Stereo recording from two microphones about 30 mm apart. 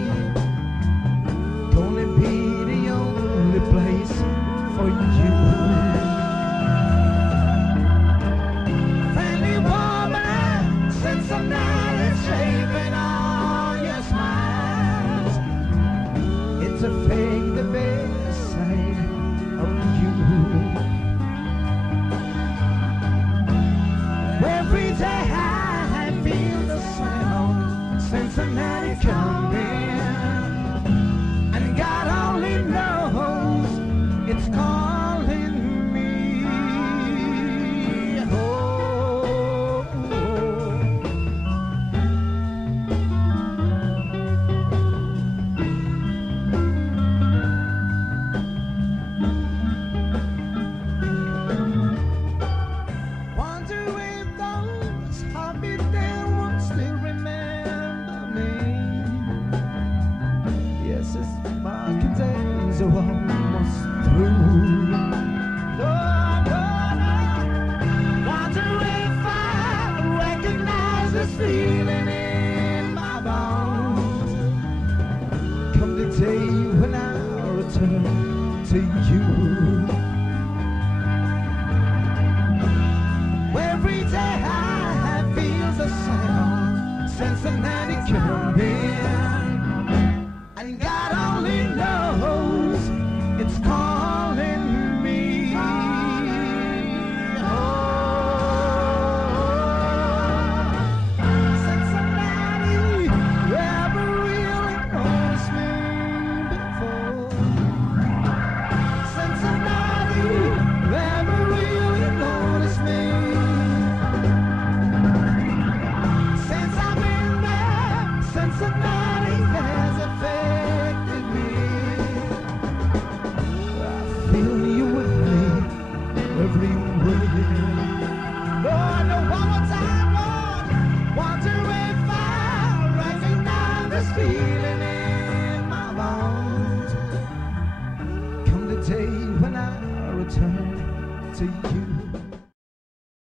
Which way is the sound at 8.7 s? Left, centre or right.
Left.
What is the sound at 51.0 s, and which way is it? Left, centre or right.
Music, left.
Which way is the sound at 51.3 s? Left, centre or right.
Left.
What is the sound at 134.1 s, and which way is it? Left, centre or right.
Music, left.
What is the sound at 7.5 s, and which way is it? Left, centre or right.
Organ, left.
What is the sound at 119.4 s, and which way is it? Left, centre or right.
Music, left.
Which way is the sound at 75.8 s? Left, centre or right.
Left.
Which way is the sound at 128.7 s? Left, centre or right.
Left.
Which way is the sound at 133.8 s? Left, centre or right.
Left.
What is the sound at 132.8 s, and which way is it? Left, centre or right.
Music, left.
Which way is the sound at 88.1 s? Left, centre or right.
Left.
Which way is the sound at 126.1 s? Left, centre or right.
Left.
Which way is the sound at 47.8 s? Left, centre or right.
Left.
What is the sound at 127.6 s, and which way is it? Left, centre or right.
Organ, left.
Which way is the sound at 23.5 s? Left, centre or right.
Left.